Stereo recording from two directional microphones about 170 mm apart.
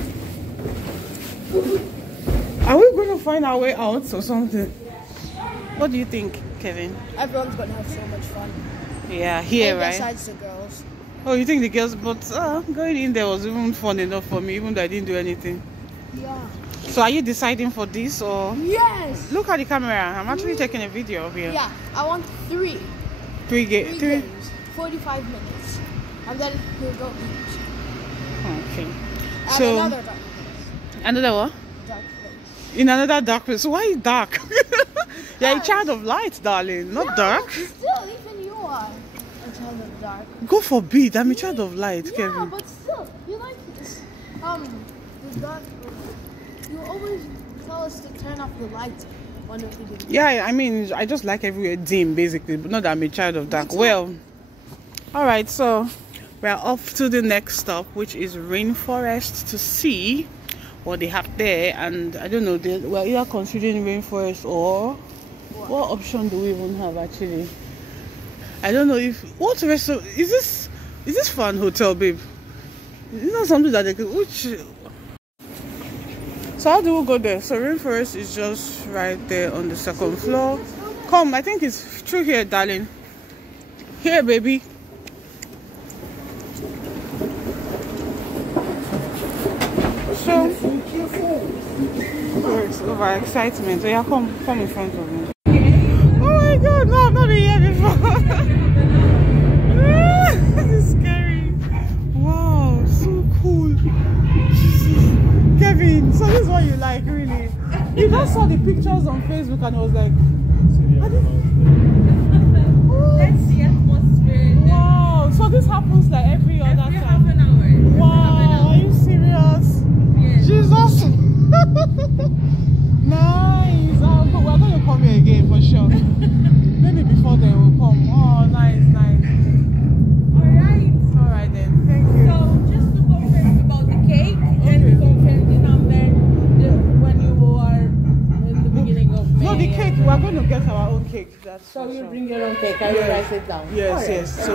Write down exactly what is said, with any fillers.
Are we going to find our way out or something? What do you think, Kevin? Everyone's going to have so much fun. Yeah, here, right? Besides the girls. Oh, you think the girls? But uh, going in there was even fun enough for me, even though I didn't do anything. Yeah. So are you deciding for this or? Yes. Look at the camera. I'm actually taking a video of you. Yeah, I want three. Three, ga three, three games. Forty-five minutes, and then we'll go eat. Okay. And so another dark place. Another what? Dark place. In another dark place. So why is dark? You're a child of light, darling, not no, dark. Still, even you are a child of dark. God forbid, I'm a child of light, yeah, Kevin. Yeah, but still, you like this. Um, the dark. You always tell us to turn off the lights when we do. Yeah, I mean, I just like everywhere dim, basically, but not that I'm a child of dark. Well, all right, so we're off to the next stop, which is Rainforest, to see what they have there. And I don't know, they, we're either considering Rainforest or what? What option do we even have actually? I don't know if what restaurant is this? Is this Fan Hotel, babe? Is not something that they could which. So how do we go there? So Rainforest is just right there on the second floor. Come, I think it's through here, darling. Here, baby. So, it's over excitement. So yeah, come, come in front of me. Oh my God! No, I've not been here before. This is scary. Wow, so cool. Kevin, so this is what you like, really? You just saw the pictures on Facebook and I was like, let's see atmosphere. Wow, so this happens like every other every time. Half an hour. Wow, are you serious? Yes. Jesus. Nice. Oh, we're going to come here again for sure. Maybe before then we'll come. Oh, nice, nice. Alright. Alright then, thank you. So, just to confirm about the cake, okay. And to confirm the number the, when you are in the beginning of May. No, the cake, we're going to get our own cake. That's so you sure. Bring your own cake, I will yes. write it down. Yes, right. Yes. So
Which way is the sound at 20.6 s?
Centre (ahead or behind).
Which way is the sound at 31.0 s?
5° left (ahead or behind).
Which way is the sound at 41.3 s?
10° left (ahead or behind).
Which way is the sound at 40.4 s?
10° left (ahead or behind).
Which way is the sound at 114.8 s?
35° left (ahead or behind).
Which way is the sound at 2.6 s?
15° left (ahead or behind).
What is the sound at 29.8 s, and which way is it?
A woman's voice, 35° left (ahead or behind).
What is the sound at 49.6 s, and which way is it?
Speech, 15° left (ahead or behind).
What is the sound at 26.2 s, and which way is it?
Speech, 35° left (ahead or behind).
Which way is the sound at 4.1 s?
20° left (ahead or behind).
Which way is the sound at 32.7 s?
5° left (ahead or behind).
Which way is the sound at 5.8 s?
10° right (ahead or behind).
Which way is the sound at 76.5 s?
10° left (ahead or behind).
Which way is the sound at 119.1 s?
20° left (ahead or behind).